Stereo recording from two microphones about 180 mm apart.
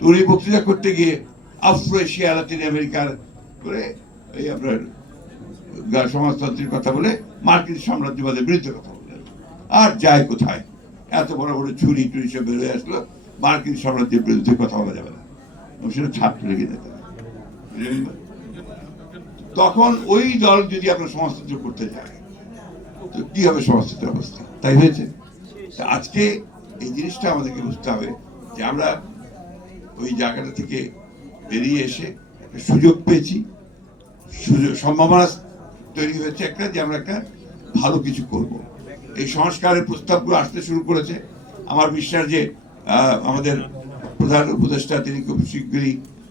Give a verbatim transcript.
উনি বক্তৃতা করতে গিয়ে আফ্রো-এশিয়া লাতিন আমেরিকার করে এই আপনার সমাজতন্ত্রের কথা বলে মার্কিন সাম্রাজ্যবাদের বিরুদ্ধে কথা বললেন। আর যায় কোথায়, এত বড় বড় ছুরি টুরি সব বেরোয় আসলো, মার্কিন সাম্রাজ্যের বিরুদ্ধে কথা বলা যাবে না, সেটা ছাত্রলীগের নেতা। তখন ওই দল যদি আপনার সমাজতন্ত্র করতে যায় তো কি হবে সমাজতন্ত্রের অবস্থা? তাই হয়েছে। আজকে এই জিনিসটা আমাদেরকে বুঝতে হবে যে আমরা ওই জায়গাটা থেকে বেরিয়ে এসে একটা সুযোগ পেয়েছি, সুযোগ সম্ভাবনা তৈরি হয়েছে একটা, যে আমরা একটা ভালো কিছু করব। এই সংস্কারের প্রস্তাবগুলো আসতে শুরু করেছে। আমার বিশ্বাস যে আমাদের প্রধান উপদেষ্টা তিনি খুব শীঘ্রই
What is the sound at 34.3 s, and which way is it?
Speech, 45° left (ahead or behind).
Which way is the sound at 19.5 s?
45° left (ahead or behind).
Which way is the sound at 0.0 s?
45° left (ahead or behind).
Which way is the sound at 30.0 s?
45° left (ahead or behind).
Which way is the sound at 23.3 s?
45° left (ahead or behind).